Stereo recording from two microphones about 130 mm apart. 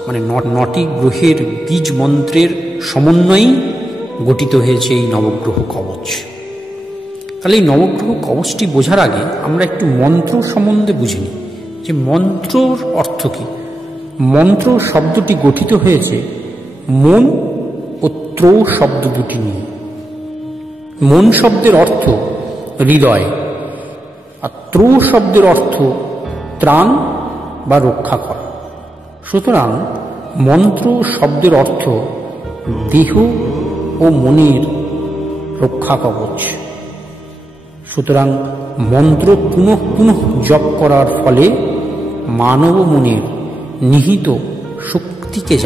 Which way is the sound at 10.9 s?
Centre (ahead or behind).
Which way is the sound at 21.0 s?
Centre (ahead or behind).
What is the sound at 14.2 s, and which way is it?
A man's voice, 10° right (ahead or behind).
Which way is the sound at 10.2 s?
20° right (ahead or behind).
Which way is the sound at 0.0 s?
5° left (ahead or behind).